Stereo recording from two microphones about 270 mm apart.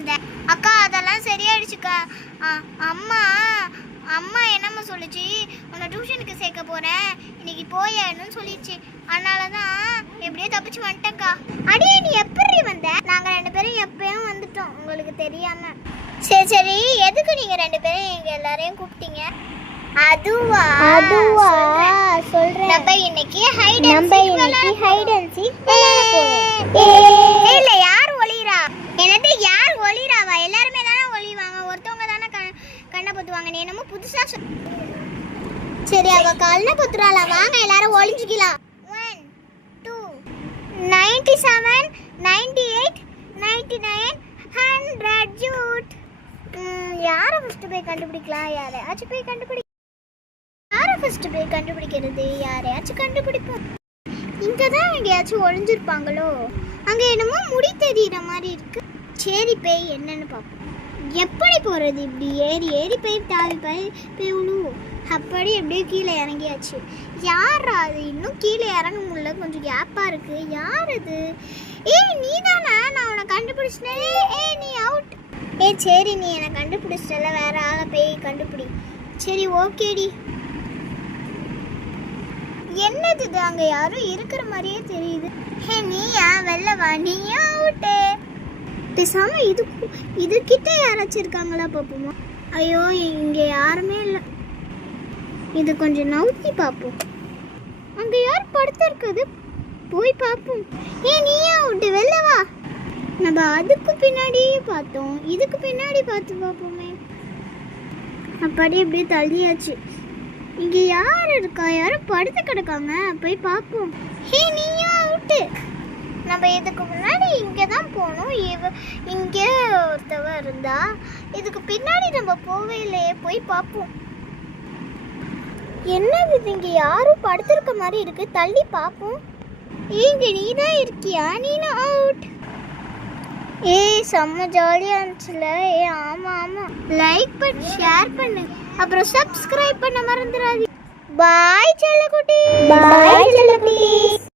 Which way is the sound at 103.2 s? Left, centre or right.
Centre.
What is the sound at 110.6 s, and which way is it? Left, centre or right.
Speech, centre.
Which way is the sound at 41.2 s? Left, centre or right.
Centre.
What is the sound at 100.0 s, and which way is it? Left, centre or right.
A child's voice, centre.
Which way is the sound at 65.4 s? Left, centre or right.
Centre.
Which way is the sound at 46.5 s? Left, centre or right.
Centre.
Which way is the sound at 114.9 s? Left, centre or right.
Centre.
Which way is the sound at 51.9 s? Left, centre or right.
Centre.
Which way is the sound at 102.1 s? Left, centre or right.
Centre.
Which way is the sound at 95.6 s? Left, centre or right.
Centre.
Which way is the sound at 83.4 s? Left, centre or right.
Centre.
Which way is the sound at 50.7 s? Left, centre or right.
Centre.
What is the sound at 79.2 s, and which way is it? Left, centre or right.
A child's voice, centre.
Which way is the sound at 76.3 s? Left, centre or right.
Right.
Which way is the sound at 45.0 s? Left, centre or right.
Centre.